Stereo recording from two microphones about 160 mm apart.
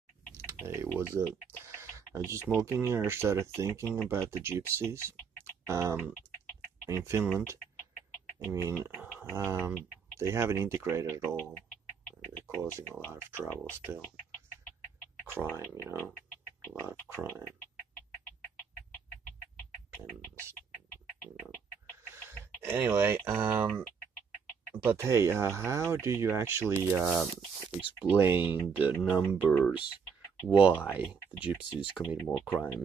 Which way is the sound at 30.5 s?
5° right (ahead or behind).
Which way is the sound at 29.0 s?
10° left (ahead or behind).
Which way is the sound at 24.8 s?
15° right (ahead or behind).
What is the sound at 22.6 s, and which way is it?
Speech, 15° right (ahead or behind).